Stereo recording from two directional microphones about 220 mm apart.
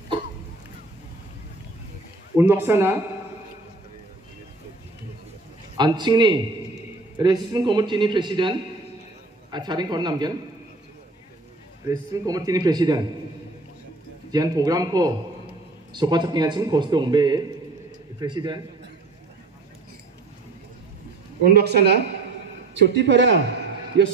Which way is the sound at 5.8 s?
20° right (ahead or behind).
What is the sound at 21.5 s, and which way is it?
A man's voice, 45° right (ahead or behind).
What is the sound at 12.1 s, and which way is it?
Speech, 15° right (ahead or behind).